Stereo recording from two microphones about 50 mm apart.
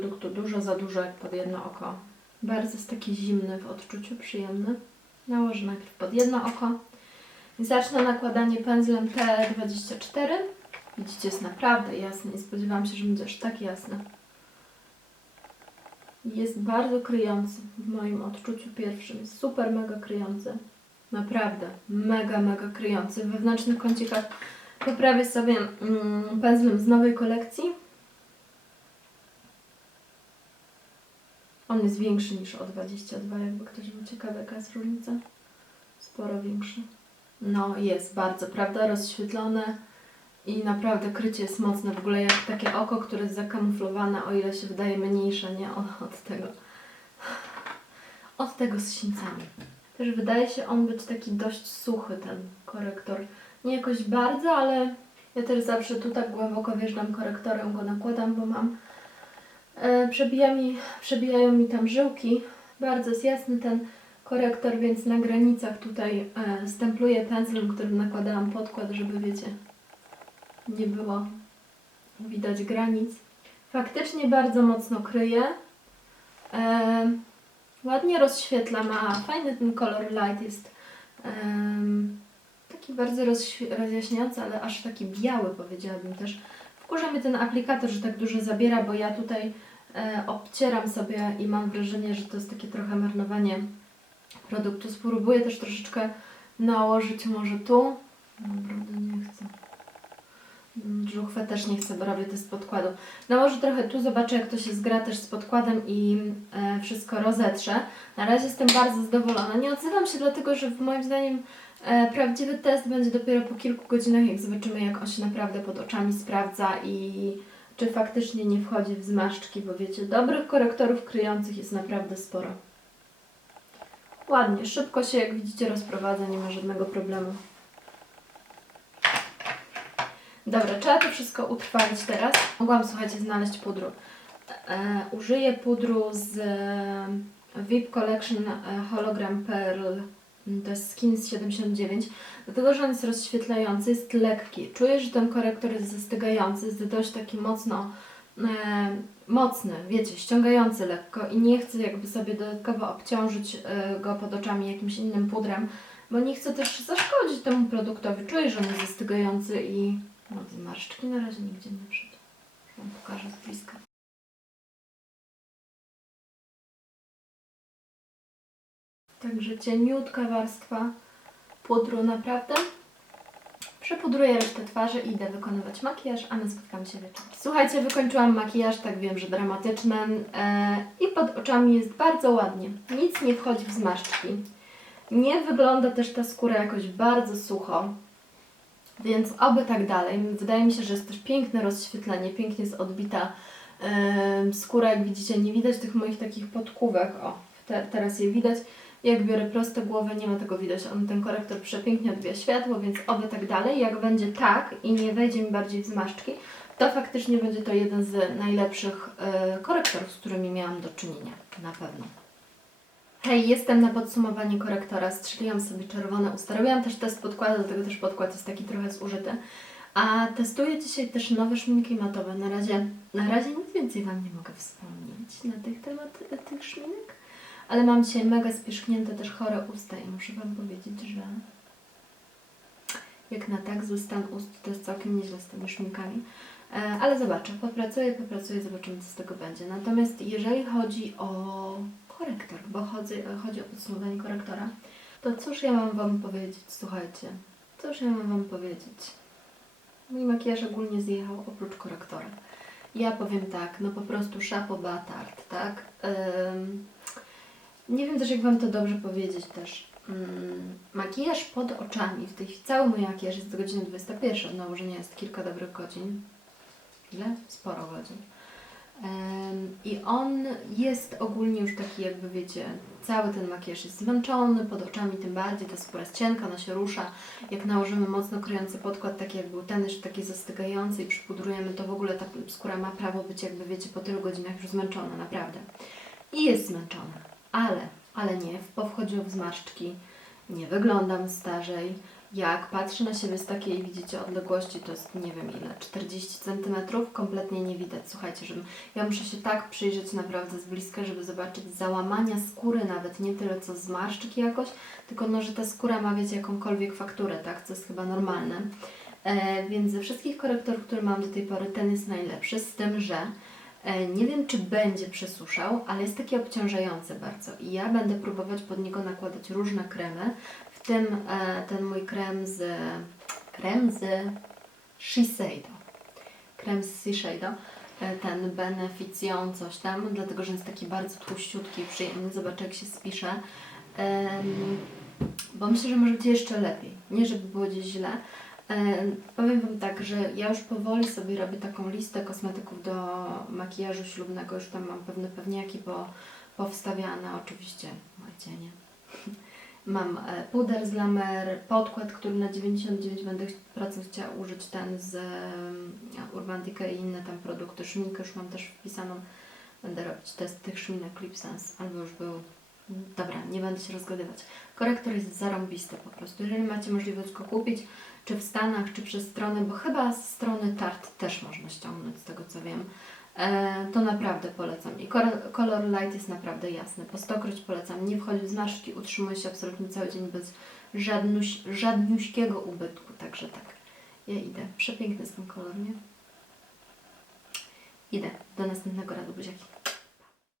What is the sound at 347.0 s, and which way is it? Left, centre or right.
Speech, centre.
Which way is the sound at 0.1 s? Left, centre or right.
Centre.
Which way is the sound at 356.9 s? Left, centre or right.
Centre.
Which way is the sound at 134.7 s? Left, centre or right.
Centre.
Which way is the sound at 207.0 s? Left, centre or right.
Centre.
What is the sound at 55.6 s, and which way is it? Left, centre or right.
Speech, centre.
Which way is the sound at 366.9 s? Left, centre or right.
Centre.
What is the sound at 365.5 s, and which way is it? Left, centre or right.
Speech, centre.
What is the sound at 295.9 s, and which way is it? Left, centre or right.
Speech, centre.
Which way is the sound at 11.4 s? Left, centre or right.
Centre.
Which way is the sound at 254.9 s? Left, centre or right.
Centre.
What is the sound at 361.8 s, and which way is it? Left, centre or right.
Speech, centre.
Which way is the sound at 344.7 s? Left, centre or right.
Centre.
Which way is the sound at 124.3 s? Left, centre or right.
Centre.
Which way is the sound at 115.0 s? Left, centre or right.
Centre.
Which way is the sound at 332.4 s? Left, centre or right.
Centre.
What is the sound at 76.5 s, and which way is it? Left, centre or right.
Speech, centre.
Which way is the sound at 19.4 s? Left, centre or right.
Centre.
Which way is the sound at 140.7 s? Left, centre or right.
Left.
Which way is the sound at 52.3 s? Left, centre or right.
Centre.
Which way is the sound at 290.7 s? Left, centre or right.
Centre.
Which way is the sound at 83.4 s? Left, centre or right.
Centre.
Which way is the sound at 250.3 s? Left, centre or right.
Left.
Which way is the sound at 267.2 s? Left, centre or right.
Centre.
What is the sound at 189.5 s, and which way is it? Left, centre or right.
A woman's voice, centre.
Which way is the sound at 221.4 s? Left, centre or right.
Centre.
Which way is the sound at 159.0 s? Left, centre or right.
Centre.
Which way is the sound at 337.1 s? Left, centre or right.
Centre.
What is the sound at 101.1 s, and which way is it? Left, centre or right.
A woman's voice, centre.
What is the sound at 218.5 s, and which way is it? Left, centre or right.
Speech, centre.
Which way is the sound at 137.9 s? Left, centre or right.
Centre.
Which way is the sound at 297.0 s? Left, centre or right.
Centre.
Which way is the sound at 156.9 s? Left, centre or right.
Centre.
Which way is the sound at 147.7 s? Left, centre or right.
Centre.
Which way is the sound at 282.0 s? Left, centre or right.
Centre.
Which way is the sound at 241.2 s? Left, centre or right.
Centre.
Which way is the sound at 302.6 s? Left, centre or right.
Centre.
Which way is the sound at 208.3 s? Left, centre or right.
Centre.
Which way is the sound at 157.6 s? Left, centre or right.
Centre.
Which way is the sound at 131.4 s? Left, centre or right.
Centre.